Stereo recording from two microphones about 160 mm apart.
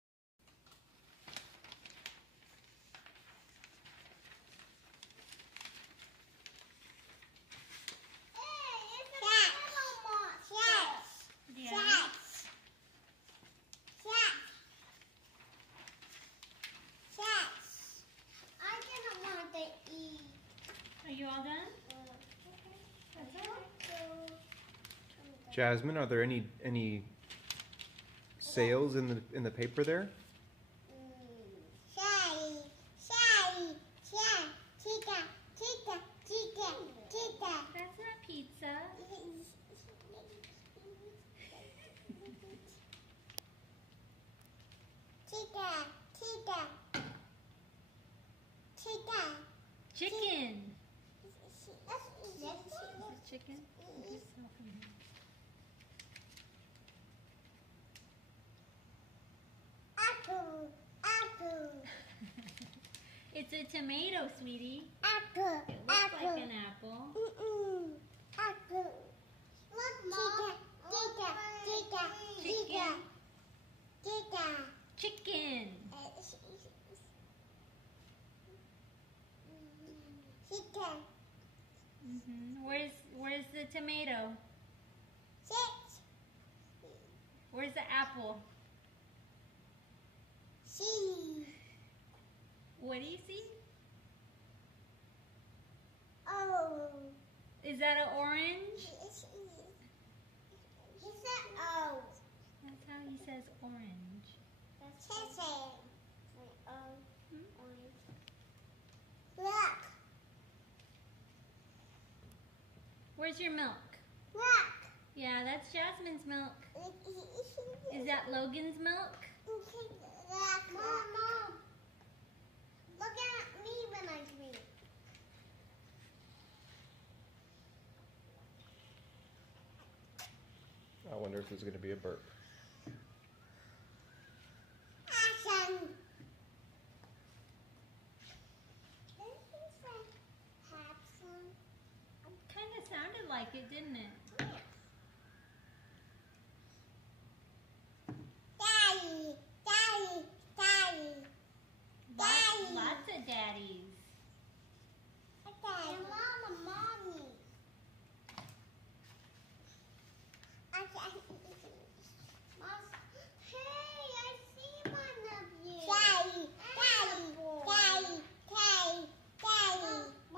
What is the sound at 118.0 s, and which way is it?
A woman's voice, 70° right (ahead or behind).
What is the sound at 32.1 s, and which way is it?
Babbling, 40° left (ahead or behind).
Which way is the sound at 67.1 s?
10° left (ahead or behind).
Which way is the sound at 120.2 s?
15° left (ahead or behind).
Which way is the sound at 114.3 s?
20° left (ahead or behind).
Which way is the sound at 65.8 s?
15° left (ahead or behind).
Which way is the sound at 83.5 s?
60° right (ahead or behind).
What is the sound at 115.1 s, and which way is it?
A woman's voice, 70° right (ahead or behind).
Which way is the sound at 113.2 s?
70° right (ahead or behind).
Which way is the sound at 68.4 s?
10° left (ahead or behind).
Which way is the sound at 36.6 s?
40° left (ahead or behind).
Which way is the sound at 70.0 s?
10° left (ahead or behind).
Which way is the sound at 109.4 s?
20° left (ahead or behind).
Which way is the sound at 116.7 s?
20° left (ahead or behind).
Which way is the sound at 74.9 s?
65° right (ahead or behind).